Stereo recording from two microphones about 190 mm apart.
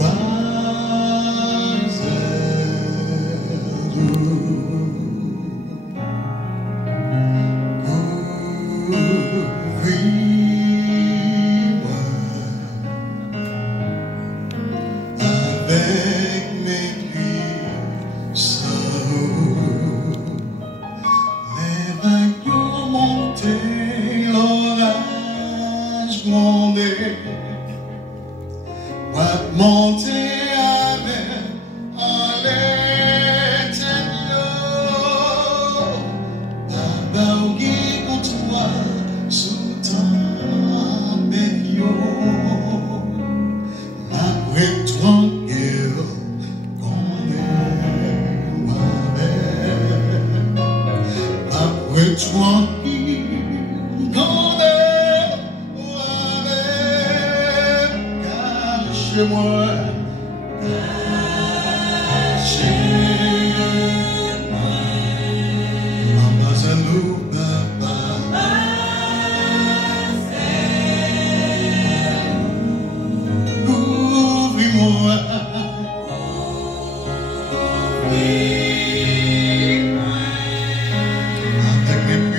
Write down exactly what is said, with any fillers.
Monter avec en l'éternel, Baba ou qui contre toi sous ton bélion, la vraie tranquille qu'on est moi-même, la vraie tranquille qu'on est moi-même, cache-moi. Avec mes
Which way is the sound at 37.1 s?
35° right (ahead or behind).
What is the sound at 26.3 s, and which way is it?
Music, 40° right (ahead or behind).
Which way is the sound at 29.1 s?
35° right (ahead or behind).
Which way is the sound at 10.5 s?
40° right (ahead or behind).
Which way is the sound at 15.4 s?
35° right (ahead or behind).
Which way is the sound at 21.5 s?
40° right (ahead or behind).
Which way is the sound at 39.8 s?
35° right (ahead or behind).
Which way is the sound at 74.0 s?
35° right (ahead or behind).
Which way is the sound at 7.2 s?
35° right (ahead or behind).